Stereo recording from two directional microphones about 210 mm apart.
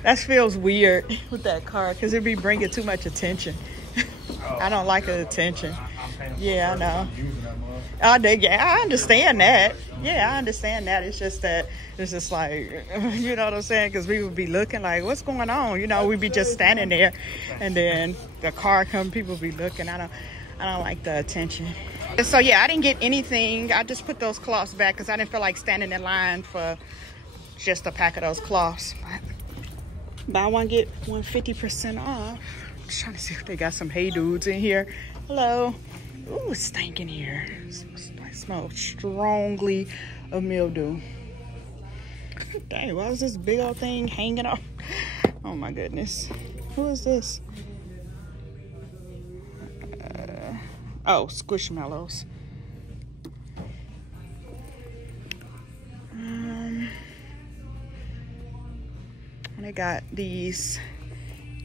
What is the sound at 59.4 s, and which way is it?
Speech, 10° right (ahead or behind).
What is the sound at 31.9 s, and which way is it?
A woman's voice, 25° right (ahead or behind).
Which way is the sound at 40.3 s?
5° left (ahead or behind).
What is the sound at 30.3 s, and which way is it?
Speech, 30° right (ahead or behind).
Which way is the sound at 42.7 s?
35° right (ahead or behind).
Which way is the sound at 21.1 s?
20° right (ahead or behind).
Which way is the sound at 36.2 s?
15° right (ahead or behind).